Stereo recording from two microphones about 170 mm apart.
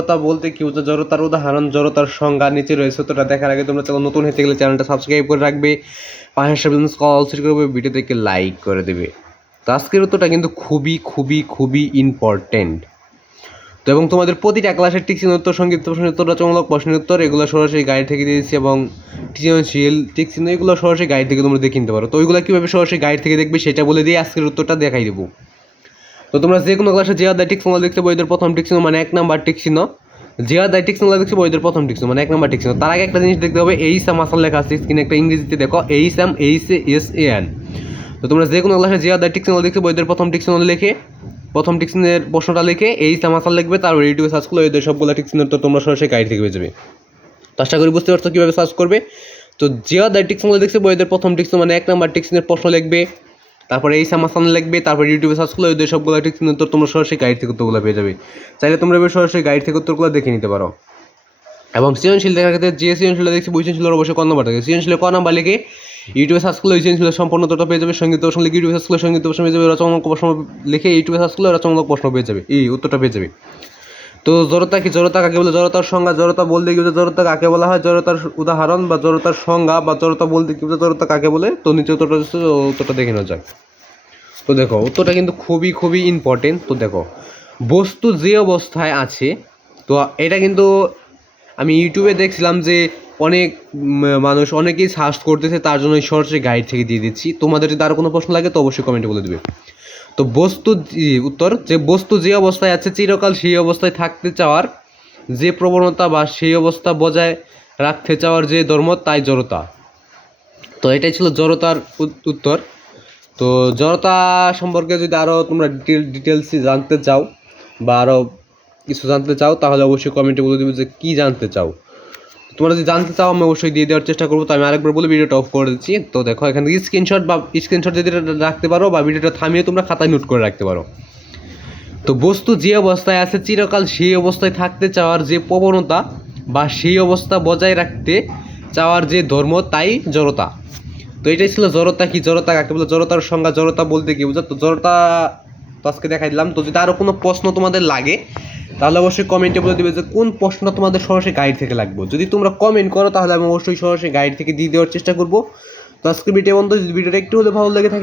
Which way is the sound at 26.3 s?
5° left (ahead or behind).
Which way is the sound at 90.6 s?
5° left (ahead or behind).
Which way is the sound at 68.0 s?
Centre (ahead or behind).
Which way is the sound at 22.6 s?
Centre (ahead or behind).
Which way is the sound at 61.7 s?
5° left (ahead or behind).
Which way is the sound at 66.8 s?
Centre (ahead or behind).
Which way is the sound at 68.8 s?
5° right (ahead or behind).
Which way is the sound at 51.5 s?
5° right (ahead or behind).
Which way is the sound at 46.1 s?
Centre (ahead or behind).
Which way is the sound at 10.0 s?
10° left (ahead or behind).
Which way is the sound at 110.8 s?
5° left (ahead or behind).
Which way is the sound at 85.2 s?
10° right (ahead or behind).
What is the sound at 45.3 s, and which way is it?
A man's voice, 15° right (ahead or behind).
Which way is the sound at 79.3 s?
10° left (ahead or behind).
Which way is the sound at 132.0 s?
25° left (ahead or behind).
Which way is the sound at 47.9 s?
40° right (ahead or behind).